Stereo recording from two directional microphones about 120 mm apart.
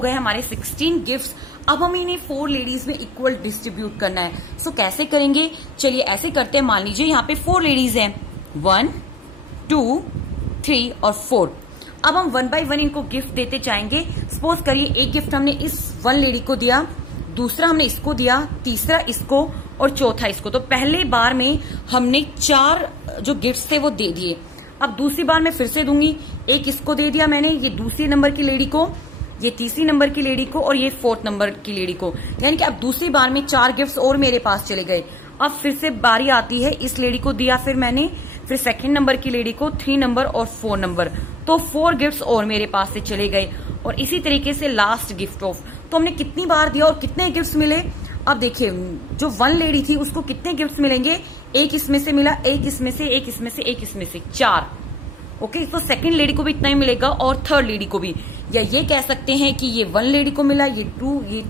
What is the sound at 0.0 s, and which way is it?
A woman's voice, 15° left (ahead or behind).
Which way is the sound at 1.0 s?
30° right (ahead or behind).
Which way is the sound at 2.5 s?
25° left (ahead or behind).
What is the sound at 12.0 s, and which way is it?
A woman's voice, 25° left (ahead or behind).